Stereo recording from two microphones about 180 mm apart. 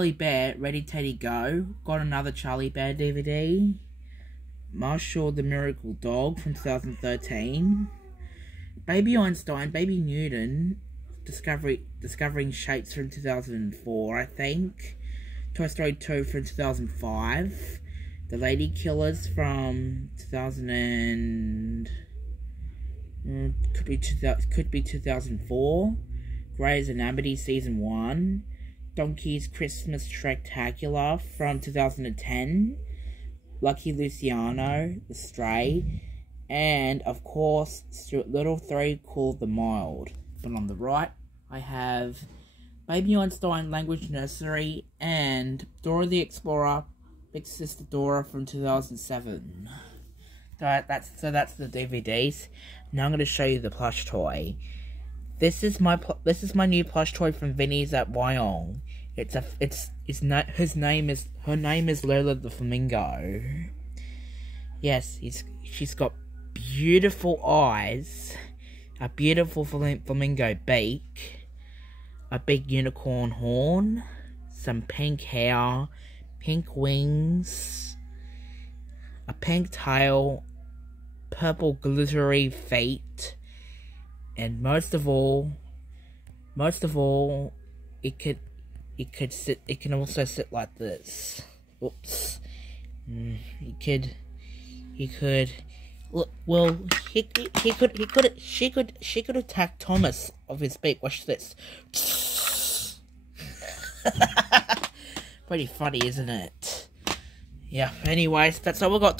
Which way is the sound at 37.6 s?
15° right (ahead or behind).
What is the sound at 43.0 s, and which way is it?
Speech, 10° right (ahead or behind).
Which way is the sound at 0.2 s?
15° right (ahead or behind).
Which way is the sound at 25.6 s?
25° right (ahead or behind).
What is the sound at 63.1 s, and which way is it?
Music, 10° right (ahead or behind).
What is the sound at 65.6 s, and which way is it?
Speech, 5° left (ahead or behind).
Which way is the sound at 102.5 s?
Centre (ahead or behind).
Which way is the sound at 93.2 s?
Centre (ahead or behind).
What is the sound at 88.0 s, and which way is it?
Speech, 10° left (ahead or behind).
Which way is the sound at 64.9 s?
Centre (ahead or behind).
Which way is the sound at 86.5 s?
10° left (ahead or behind).